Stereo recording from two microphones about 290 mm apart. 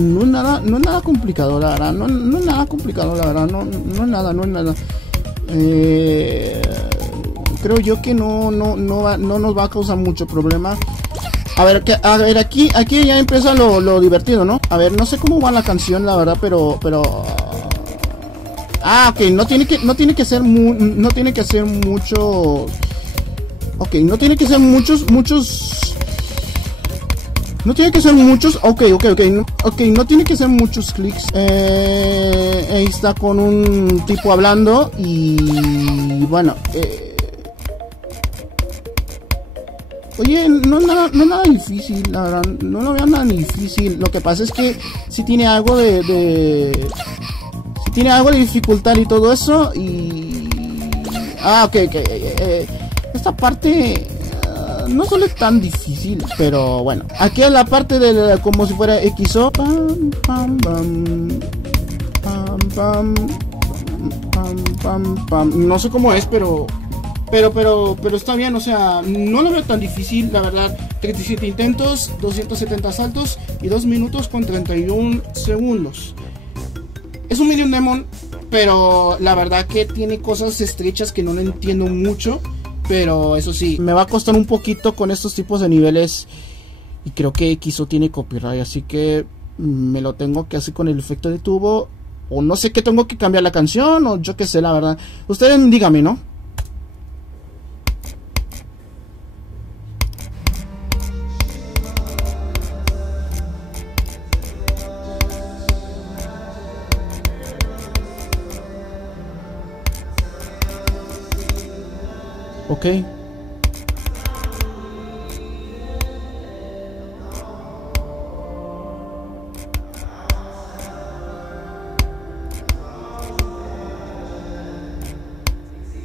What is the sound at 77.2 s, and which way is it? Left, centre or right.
Speech, left.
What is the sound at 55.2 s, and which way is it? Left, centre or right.
Speech, centre.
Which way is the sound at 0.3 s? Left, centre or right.
Centre.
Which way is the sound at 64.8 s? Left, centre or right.
Centre.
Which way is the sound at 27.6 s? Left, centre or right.
Centre.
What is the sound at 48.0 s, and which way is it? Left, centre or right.
Speech, centre.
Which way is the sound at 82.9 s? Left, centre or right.
Left.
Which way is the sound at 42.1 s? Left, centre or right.
Centre.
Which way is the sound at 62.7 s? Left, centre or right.
Left.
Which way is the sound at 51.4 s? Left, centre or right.
Centre.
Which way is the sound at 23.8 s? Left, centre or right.
Centre.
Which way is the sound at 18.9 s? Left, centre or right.
Centre.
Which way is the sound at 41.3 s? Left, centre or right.
Centre.